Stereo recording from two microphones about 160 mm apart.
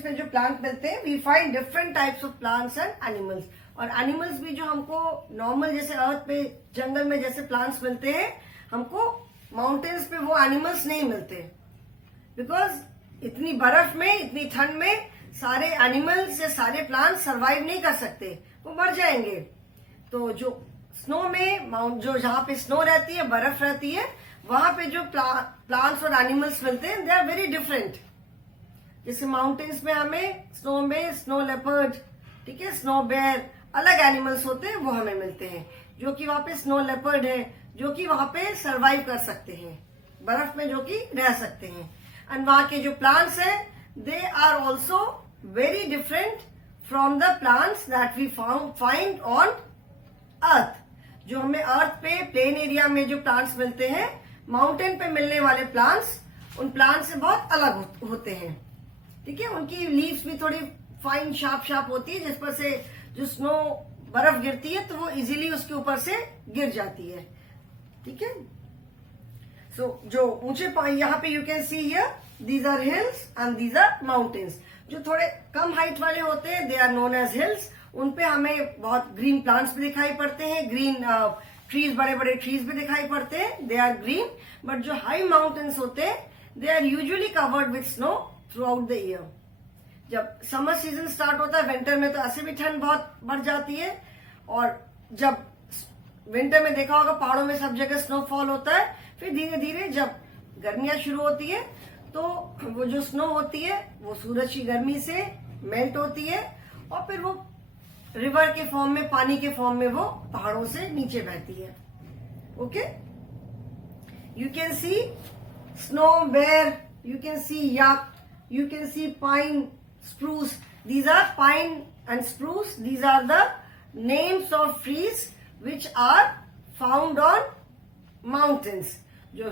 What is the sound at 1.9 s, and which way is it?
A woman's voice, 10° right (ahead or behind).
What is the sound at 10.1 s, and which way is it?
Speech, 20° right (ahead or behind).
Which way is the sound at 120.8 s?
15° right (ahead or behind).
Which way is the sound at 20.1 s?
10° right (ahead or behind).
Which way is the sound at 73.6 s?
10° right (ahead or behind).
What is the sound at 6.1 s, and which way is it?
A woman's voice, 10° right (ahead or behind).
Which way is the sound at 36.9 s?
5° right (ahead or behind).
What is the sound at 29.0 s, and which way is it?
A woman's voice, 5° right (ahead or behind).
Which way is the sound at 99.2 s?
10° right (ahead or behind).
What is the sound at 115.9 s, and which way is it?
A woman's voice, 10° right (ahead or behind).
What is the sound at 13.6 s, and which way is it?
A woman's voice, 10° right (ahead or behind).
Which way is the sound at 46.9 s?
15° right (ahead or behind).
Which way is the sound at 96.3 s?
10° right (ahead or behind).